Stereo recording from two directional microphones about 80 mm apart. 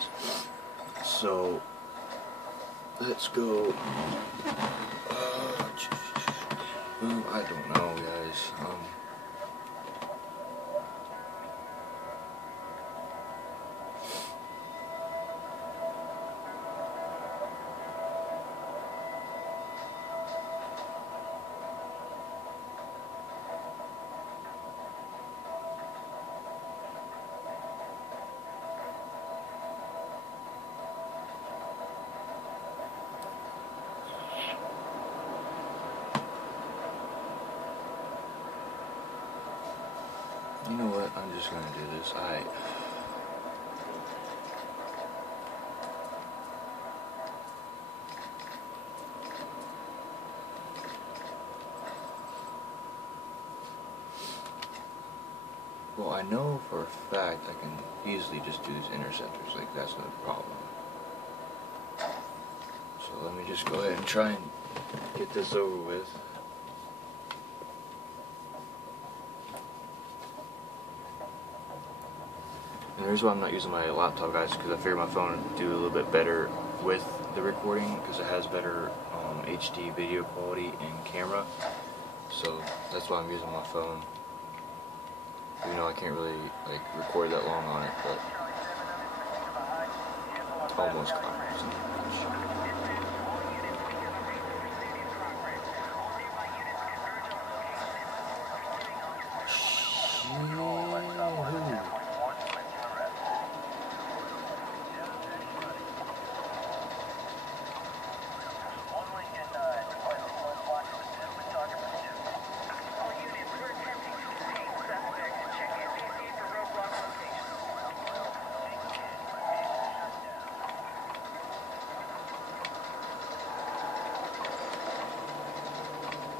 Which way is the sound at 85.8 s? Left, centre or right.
Right.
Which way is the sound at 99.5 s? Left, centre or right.
Right.